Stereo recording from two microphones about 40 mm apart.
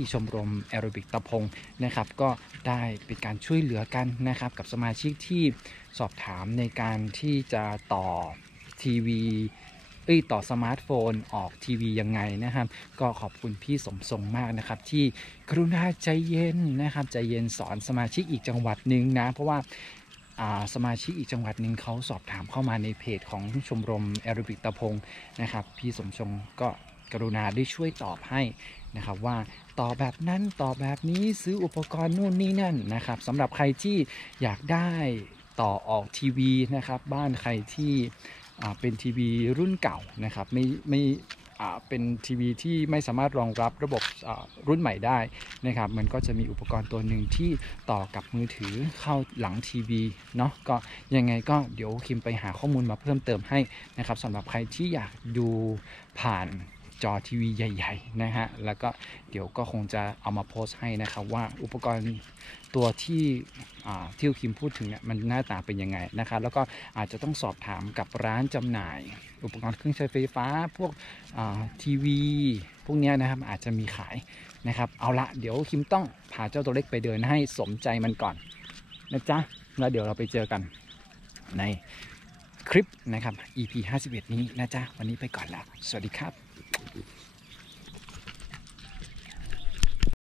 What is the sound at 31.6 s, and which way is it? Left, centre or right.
Speech, centre.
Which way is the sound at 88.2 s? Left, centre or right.
Centre.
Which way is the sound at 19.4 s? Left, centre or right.
Left.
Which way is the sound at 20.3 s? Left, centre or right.
Left.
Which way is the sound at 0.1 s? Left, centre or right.
Centre.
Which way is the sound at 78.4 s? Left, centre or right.
Centre.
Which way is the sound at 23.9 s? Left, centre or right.
Centre.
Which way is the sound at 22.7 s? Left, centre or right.
Left.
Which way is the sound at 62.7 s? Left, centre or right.
Left.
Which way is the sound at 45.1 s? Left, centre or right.
Left.